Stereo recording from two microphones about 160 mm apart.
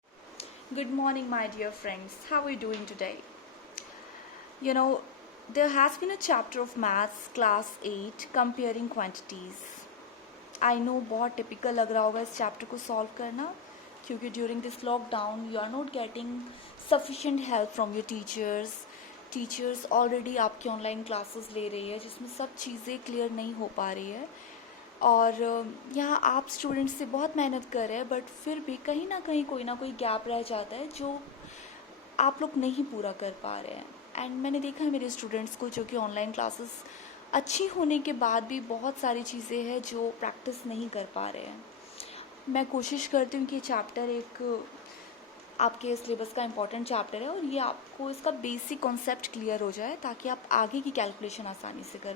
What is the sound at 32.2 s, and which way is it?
A woman's voice, 45° left (ahead or behind).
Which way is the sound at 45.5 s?
45° left (ahead or behind).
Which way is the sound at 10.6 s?
50° left (ahead or behind).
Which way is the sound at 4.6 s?
60° left (ahead or behind).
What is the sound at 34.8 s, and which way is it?
A woman's voice, 55° left (ahead or behind).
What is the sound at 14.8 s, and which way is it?
Speech, 35° left (ahead or behind).